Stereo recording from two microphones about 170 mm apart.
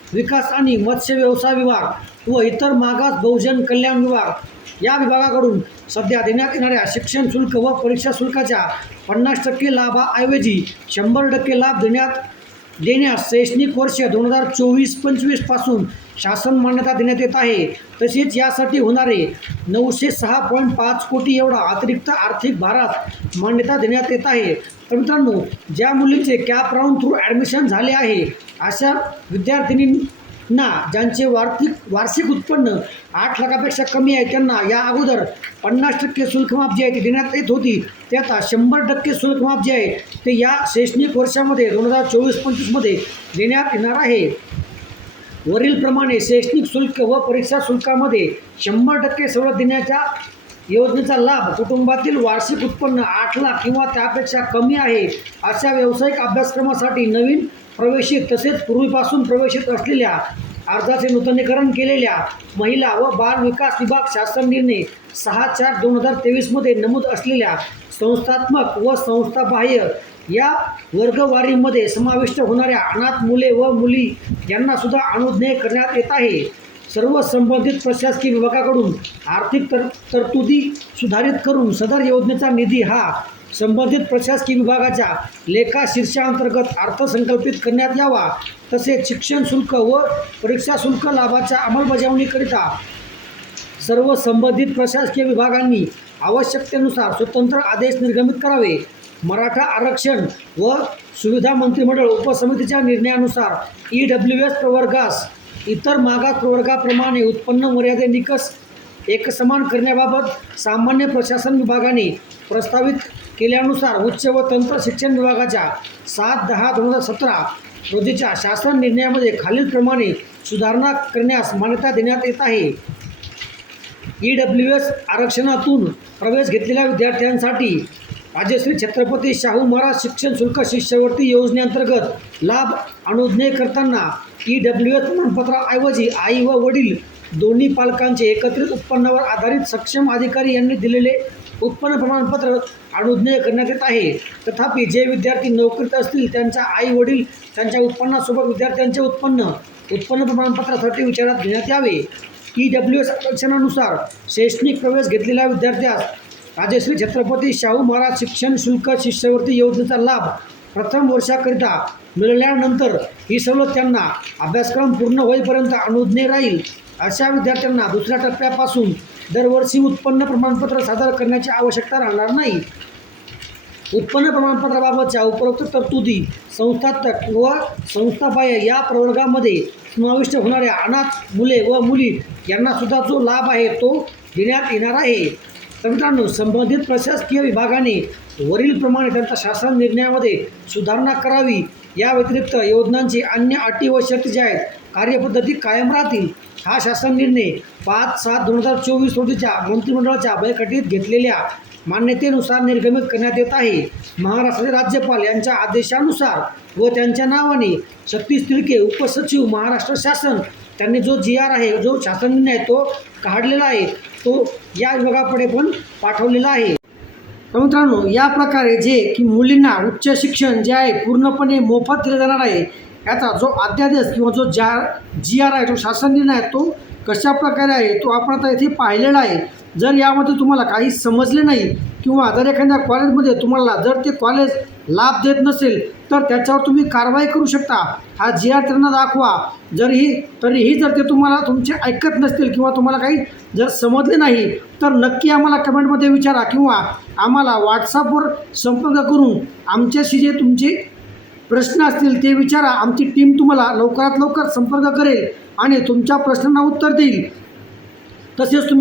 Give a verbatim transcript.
विकास आणि मत्स्य व्यवसाय विभाग व इतर मागास बहुजन कल्याण विभाग या विभागाकडून सध्या देण्यात येणाऱ्या शिक्षण शुल्क व परीक्षा शुल्काच्या पन्नास टक्के लाभाऐवजी शंभर टक्के लाभ देण्यात देण्यास शैक्षणिक वर्ष दोन हजार चोवीस पंचवीसपासून शासन मान्यता देण्यात येत आहे. तसेच यासाठी होणारे नऊशे सहा पॉईंट पाच कोटी एवढा अतिरिक्त आर्थिक भारात मान्यता देण्यात येत आहे. तर मित्रांनो, ज्या मुलींचे कॅप राऊंड थ्रू ॲडमिशन झाले आहे अशा विद्यार्थिनींना ज्यांचे वार्षिक वार्षिक उत्पन्न आठ लाखापेक्षा कमी आहे त्यांना या अगोदर पन्नास टक्के शुल्कमाफ जी आहे ती देण्यात येत होती, ते आता शंभर टक्के शुल्कमाफ जे आहे ते या शैक्षणिक वर्षामध्ये दोन हजार चोवीस पंचवीसमध्ये देण्यात येणार आहे. वरीलप्रमाणे शैक्षणिक शुल्क व परीक्षा शुल्कामध्ये शंभर टक्के सवलत देण्याच्या योजनेचा लाभ कुटुंबातील वार्षिक उत्पन्न आठ लाख किंवा त्यापेक्षा कमी आहे अशा व्यावसायिक अभ्यासक्रमासाठी नवीन प्रवेशित तसेच पूर्वीपासून प्रवेशित असलेल्या अर्जाचे नूतनीकरण केलेल्या महिला व बाल विकास विभाग शासन निर्णय सहा चार दोन हजार तेवीसमध्ये नमूद असलेल्या संस्थात्मक व संस्थाबाह्य या वर्गवारीमध्ये समाविष्ट होणाऱ्या अनाथ मुले व मुली यांनासुद्धा अनुज्ञेय करण्यात येत आहे. सर्व संबंधित प्रशासकीय विभागाकडून आर्थिक तर तरतुदी सुधारित करून सदर योजनेचा निधी हा संबंधित प्रशासकीय विभागाच्या लेखा शीर्षांतर्गत अर्थसंकल्पित करण्यात यावा. तसेच शिक्षण शुल्क व परीक्षा शुल्क लाभाच्या अंमलबजावणीकरिता सर्व संबंधित प्रशासकीय विभागांनी आवश्यकतेनुसार स्वतंत्र आदेश निर्गमित करावे. मराठा आरक्षण व सुविधा मंत्रिमंडळ उपसमितीच्या निर्णयानुसार ई डब्ल्यू एस प्रवर्गास इतर मागास प्रवर्गाप्रमाणे उत्पन्न मर्यादे निकष एकसमान करण्याबाबत सामान्य प्रशासन विभागाने प्रस्तावित केल्यानुसार उच्च व तंत्र शिक्षण विभागाच्या सात दहा दोन हजार सतरा रोजीच्या शासन निर्णयामध्ये खालीलप्रमाणे सुधारणा करण्यास मान्यता देण्यात येत आहे. ई डब्ल्यू एस आरक्षणातून प्रवेश घेतलेल्या विद्यार्थ्यांसाठी राजश्री छत्रपती शाहू महाराज शिक्षण शुल्क शिष्यवृत्ती योजनेअंतर्गत लाभ अनुज्ञेय करताना ई डब्ल्यू एस प्रमाणपत्राऐवजी आई व वडील दोन्ही पालकांचे एकत्रित उत्पन्नावर आधारित सक्षम अधिकारी यांनी दिलेले उत्पन्न प्रमाणपत्र अनुज्ञेय करण्यात येत आहे. तथापि जे विद्यार्थी नोकरीत असतील त्यांच्या आई वडील त्यांच्या उत्पन्नासोबत विद्यार्थ्यांचे उत्पन्न उत्पन्न प्रमाणपत्रासाठी विचारात घेण्यात यावे. ई डब्ल्यू एस आरक्षणानुसार शैक्षणिक प्रवेश घेतलेल्या विद्यार्थ्यास राजश्री छत्रपती शाहू महाराज शिक्षण शुल्क शिष्यवृत्ती योजनेचा लाभ प्रथम वर्षाकरिता मिळाल्यानंतर ही सवलत त्यांना अभ्यासक्रम पूर्ण होईपर्यंत अनुज्ञेय राहील. अशा विद्यार्थ्यांना दुसऱ्या टप्प्यापासून दरवर्षी उत्पन्न प्रमाणपत्र सादर करण्याची आवश्यकता राहणार नाही. उत्पन्न प्रमाणपत्राबाबतच्या उपरोक्त तरतुदी संस्थात्मक व संस्थाबाह्य या प्रवर्गामध्ये समाविष्ट होणाऱ्या अनाथ मुले व मुली यांनासुद्धा जो लाभ आहे तो देण्यात येणार आहे. तर मित्रांनो, संबंधित प्रशासकीय विभागाने वरीलप्रमाणे त्यांच्या शासन निर्णयामध्ये सुधारणा करावी. या व्यतिरिक्त योजनांची अन्य अटी व शर्ती ज्या आहेत कार्यपद्धती कायम राहतील. हा शासन निर्णय पाच सात दोन हजार चोवीस रोजीच्या मंत्रिमंडळाच्या बैठकीत घेतलेल्या मान्यतेनुसार निर्गमित करण्यात येत आहे. महाराष्ट्राचे राज्यपाल यांच्या आदेशानुसार व त्यांच्या नावाने सतीश तिळके उपसचिव महाराष्ट्र शासन त्यांनी जो जी आर आहे जो शासन निर्णय आहे तो काढलेला आहे तो या विभागाकडे पण पाठवलेला आहे. तर मित्रांनो, या प्रकारे जे की मुलींना उच्च शिक्षण जे आहे पूर्णपणे मोफत दिले जाणार आहे याचा जो अध्यादेश किंवा जो जा जी आर आहे जो शासन निर्णय आहे तो कशा प्रकारे आहे तो आपण आता इथे पाहिलेला आहे. जर यामध्ये तुम्हाला काही समजले नाही किंवा जर एखाद्या कॉलेजमध्ये तुम्हाला जर ते कॉलेज लाभ देत नसेल तर त्याच्यावर तुम्ही कारवाई करू शकता. हा जी आर त्यांना दाखवा. जरीही तरीही जर ते तुम्हाला तुमचे ऐकत नसतील किंवा तुम्हाला काही जर समजले नाही तर नक्की आम्हाला कमेंटमध्ये विचारा किंवा आम्हाला व्हॉट्सअपवर संपर्क करून आमच्याशी जे तुमचे प्रश्न असतील ते विचारा. आमची टीम तुम्हाला लवकरात लवकर संपर्क करेल आणि तुमच्या प्रश्नांना उत्तर देईल. तसेच तुम्ही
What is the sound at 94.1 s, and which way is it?
Speech, 45° left (ahead or behind).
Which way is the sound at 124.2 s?
45° left (ahead or behind).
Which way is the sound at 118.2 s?
45° left (ahead or behind).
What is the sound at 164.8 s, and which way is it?
Speech, 45° left (ahead or behind).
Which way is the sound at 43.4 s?
50° left (ahead or behind).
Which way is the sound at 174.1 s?
45° left (ahead or behind).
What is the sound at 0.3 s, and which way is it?
Speech, 50° left (ahead or behind).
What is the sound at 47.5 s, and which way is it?
Speech, 40° left (ahead or behind).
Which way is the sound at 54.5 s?
50° left (ahead or behind).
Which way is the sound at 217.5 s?
5° left (ahead or behind).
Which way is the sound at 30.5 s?
50° left (ahead or behind).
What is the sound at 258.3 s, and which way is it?
A woman's voice, 5° left (ahead or behind).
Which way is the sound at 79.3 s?
50° left (ahead or behind).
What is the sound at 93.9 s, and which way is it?
A man's voice, 45° left (ahead or behind).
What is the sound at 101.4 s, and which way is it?
Speech, 45° left (ahead or behind).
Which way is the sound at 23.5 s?
50° left (ahead or behind).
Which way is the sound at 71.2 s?
45° left (ahead or behind).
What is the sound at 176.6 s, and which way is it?
Speech, 45° left (ahead or behind).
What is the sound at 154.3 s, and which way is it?
Speech, 45° left (ahead or behind).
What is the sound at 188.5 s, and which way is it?
Speech, 50° left (ahead or behind).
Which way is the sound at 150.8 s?
45° left (ahead or behind).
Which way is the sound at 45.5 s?
50° left (ahead or behind).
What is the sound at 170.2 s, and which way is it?
Speech, 45° left (ahead or behind).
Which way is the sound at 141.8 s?
45° left (ahead or behind).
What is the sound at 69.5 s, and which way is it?
Speech, 50° left (ahead or behind).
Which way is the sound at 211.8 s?
50° left (ahead or behind).